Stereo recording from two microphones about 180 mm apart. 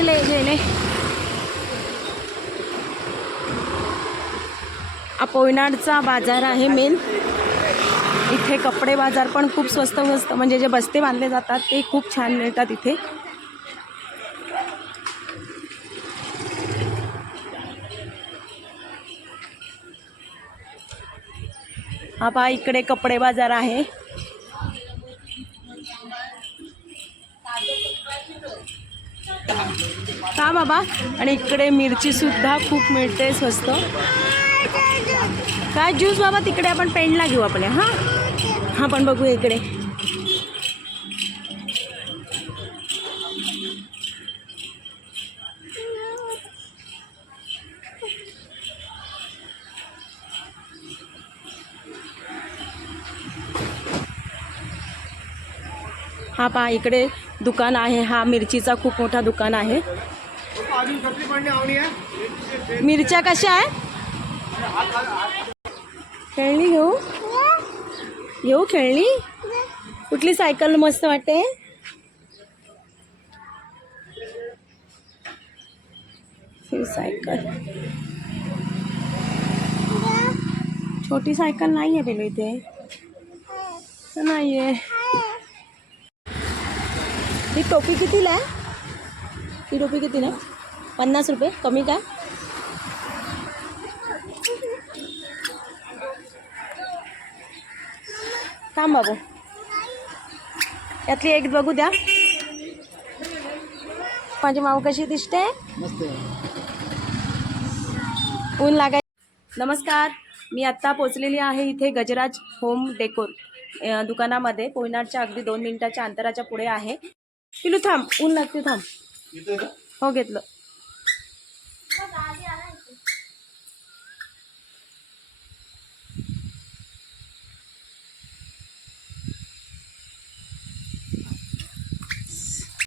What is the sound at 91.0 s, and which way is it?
Speech, 30° right (ahead or behind).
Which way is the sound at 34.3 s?
55° left (ahead or behind).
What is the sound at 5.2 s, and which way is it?
Speech, 10° left (ahead or behind).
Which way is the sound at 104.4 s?
Centre (ahead or behind).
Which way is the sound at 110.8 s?
5° left (ahead or behind).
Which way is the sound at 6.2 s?
20° left (ahead or behind).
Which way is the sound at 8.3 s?
5° left (ahead or behind).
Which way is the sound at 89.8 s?
20° right (ahead or behind).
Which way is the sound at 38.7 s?
Centre (ahead or behind).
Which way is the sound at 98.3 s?
25° left (ahead or behind).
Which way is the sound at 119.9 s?
10° left (ahead or behind).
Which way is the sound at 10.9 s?
5° right (ahead or behind).